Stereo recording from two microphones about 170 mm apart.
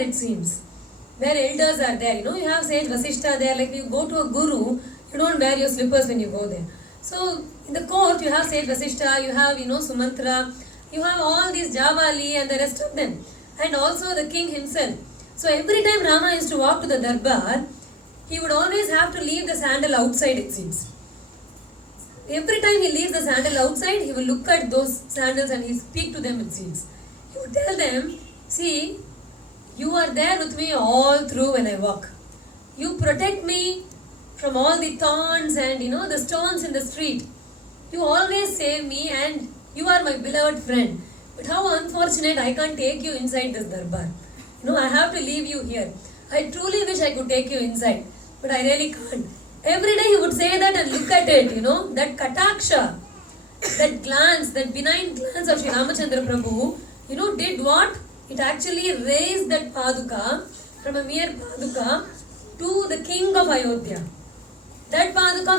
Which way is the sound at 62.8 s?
60° left (ahead or behind).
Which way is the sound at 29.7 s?
60° left (ahead or behind).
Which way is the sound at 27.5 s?
60° left (ahead or behind).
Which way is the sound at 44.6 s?
60° left (ahead or behind).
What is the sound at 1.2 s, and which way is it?
A woman's voice, 60° left (ahead or behind).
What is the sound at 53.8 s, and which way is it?
A woman's voice, 60° left (ahead or behind).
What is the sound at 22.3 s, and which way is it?
A woman's voice, 60° left (ahead or behind).